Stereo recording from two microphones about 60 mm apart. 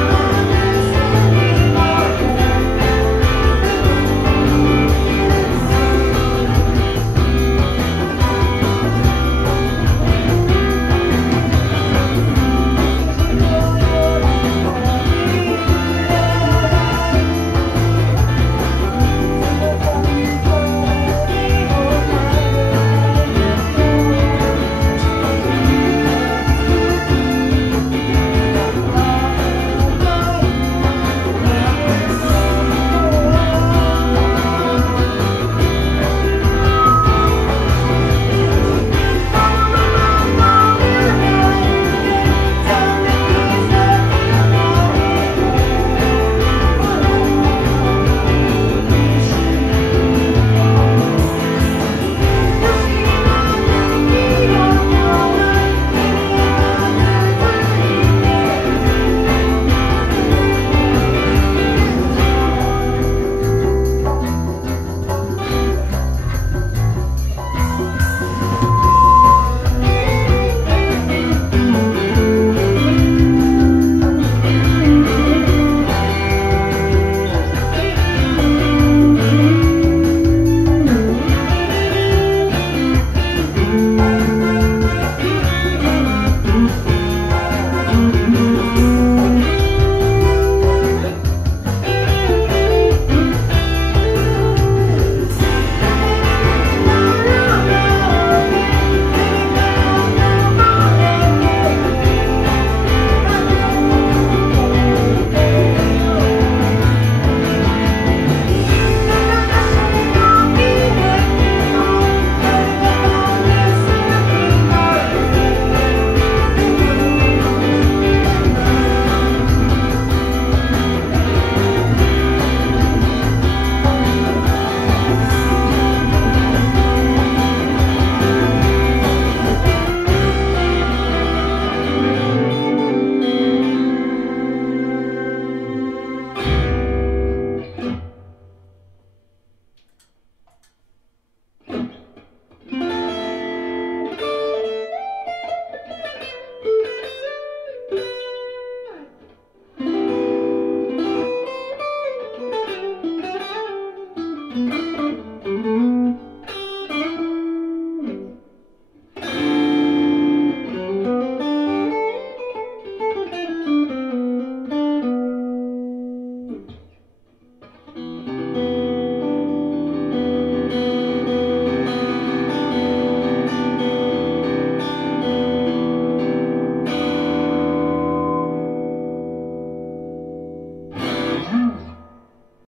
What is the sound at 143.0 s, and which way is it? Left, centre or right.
Music, left.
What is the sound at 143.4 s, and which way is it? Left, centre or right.
Music, left.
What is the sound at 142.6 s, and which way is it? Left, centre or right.
Music, left.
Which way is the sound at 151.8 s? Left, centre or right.
Centre.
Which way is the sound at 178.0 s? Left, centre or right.
Right.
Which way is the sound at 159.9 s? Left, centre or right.
Left.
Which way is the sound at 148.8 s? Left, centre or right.
Left.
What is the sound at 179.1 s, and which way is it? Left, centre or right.
Music, left.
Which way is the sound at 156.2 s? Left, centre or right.
Left.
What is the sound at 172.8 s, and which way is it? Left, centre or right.
Music, left.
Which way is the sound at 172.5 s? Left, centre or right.
Left.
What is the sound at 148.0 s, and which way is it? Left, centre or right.
Music, right.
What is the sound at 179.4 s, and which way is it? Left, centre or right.
Music, left.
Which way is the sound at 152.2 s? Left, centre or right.
Left.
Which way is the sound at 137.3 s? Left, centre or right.
Left.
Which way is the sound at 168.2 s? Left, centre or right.
Left.